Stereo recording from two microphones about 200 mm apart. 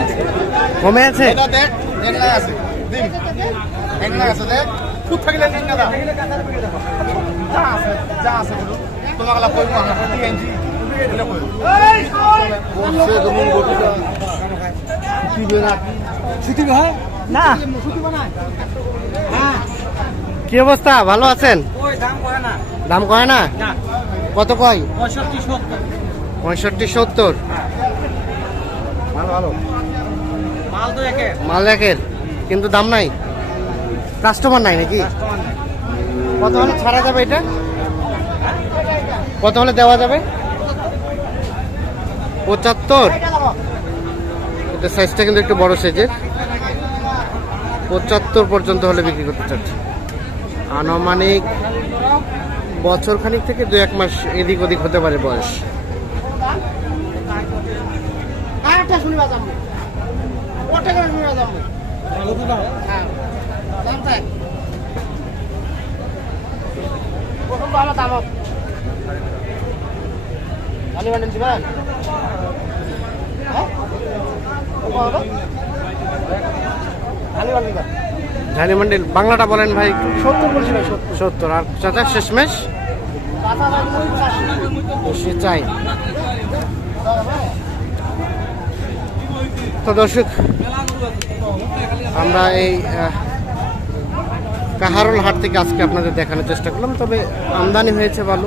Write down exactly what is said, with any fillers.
কমে আছে এটা দেখ টেংলা আছে দিন টেংলা আছে দেখ ফুট থাকিলে টেংলা দা যা আছে যা আছে বলো তোমাক লাভ কইব না দুই ইঞ্চি বলে কই এই বসে তুমি গটিটা ছুটি বেনা ছুটি হয় না ছুটি বানায় হ্যাঁ কি অবস্থা ভালো আছেন ওই দাম কয় না দাম কয় না না কত কয় পঁয়ষট্টি সত্তর পঁয়ষট্টি সত্তর ভালো ভালো মাল তো একের মাল একের কিন্তু দাম নাই কাস্টমার নাই নাকি কত হলে ছাড়া যাবে এটা কত হলে দেওয়া যাবে পঁচাত্তর এটা সাইজটা কিন্তু একটু বড় সাইজের পঁচাত্তর পর্যন্ত হলে বিক্রি করতে চাচ্ছে আনুমানিক বছর খানিক থেকে দু এক মাস এদিক ওদিক হতে পারে বয়স ঝালি মান্ডিল বাংলাটা বলেন ভাই সত্তর বলছি না সত্তর আর চাচা শেষমেশ চাই তো দর্শক আমরা এই কাহারোল হাট থেকে আজকে আপনাদের দেখানোর চেষ্টা করলাম তবে আমদানি হয়েছে ভালো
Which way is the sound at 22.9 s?
10° left (ahead or behind).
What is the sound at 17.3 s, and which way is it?
Speech, 15° right (ahead or behind).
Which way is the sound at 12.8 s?
25° right (ahead or behind).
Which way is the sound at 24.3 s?
5° right (ahead or behind).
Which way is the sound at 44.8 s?
5° right (ahead or behind).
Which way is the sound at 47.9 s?
5° right (ahead or behind).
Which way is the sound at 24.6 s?
15° right (ahead or behind).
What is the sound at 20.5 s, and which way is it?
Speech, 10° left (ahead or behind).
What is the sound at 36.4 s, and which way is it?
Speech, 15° left (ahead or behind).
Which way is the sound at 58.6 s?
55° right (ahead or behind).